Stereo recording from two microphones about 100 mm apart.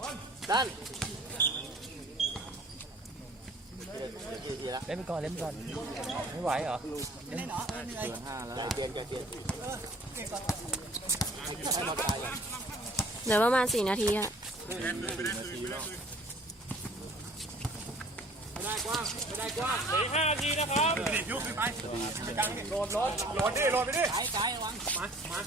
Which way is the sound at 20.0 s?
90° left.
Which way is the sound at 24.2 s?
45° right (ahead or behind).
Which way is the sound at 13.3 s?
15° left (ahead or behind).